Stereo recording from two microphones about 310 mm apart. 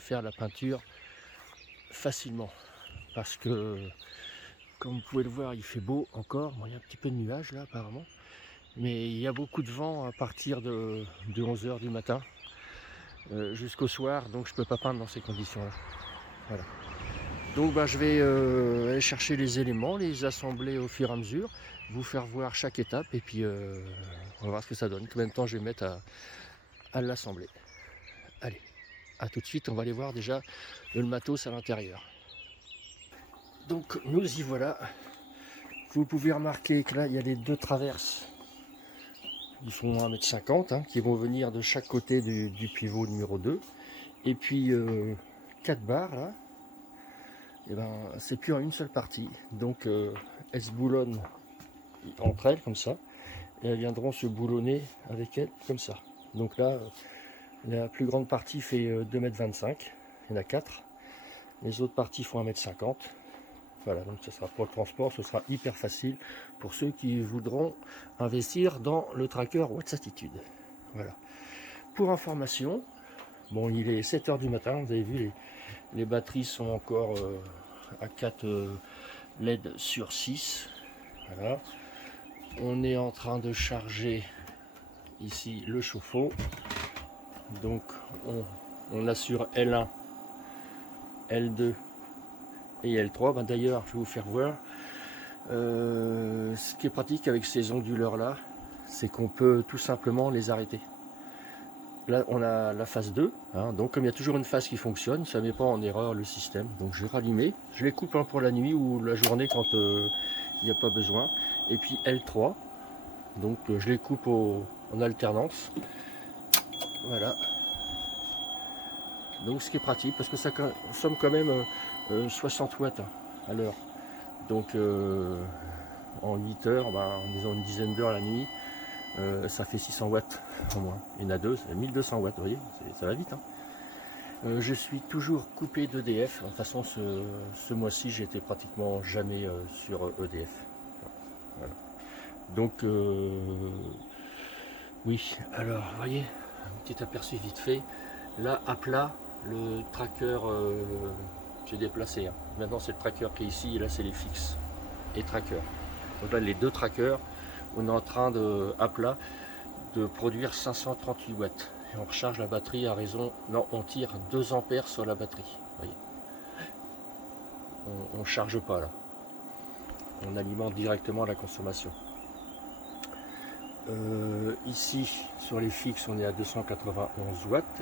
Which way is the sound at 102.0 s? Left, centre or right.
Centre.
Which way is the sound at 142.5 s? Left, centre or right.
Centre.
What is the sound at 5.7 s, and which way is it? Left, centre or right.
Speech, centre.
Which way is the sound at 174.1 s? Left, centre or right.
Centre.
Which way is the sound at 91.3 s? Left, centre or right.
Centre.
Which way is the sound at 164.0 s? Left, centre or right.
Right.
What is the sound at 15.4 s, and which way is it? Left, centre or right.
Speech, centre.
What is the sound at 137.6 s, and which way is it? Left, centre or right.
Speech, centre.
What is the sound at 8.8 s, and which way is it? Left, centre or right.
Speech, centre.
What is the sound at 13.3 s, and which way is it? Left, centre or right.
Speech, centre.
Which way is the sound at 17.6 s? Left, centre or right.
Centre.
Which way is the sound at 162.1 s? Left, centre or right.
Centre.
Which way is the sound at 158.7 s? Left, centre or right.
Centre.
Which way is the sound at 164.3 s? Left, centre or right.
Centre.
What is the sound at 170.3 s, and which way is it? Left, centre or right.
Speech, centre.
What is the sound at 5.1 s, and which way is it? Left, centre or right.
Speech, centre.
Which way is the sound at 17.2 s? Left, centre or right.
Left.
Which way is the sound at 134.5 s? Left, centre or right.
Centre.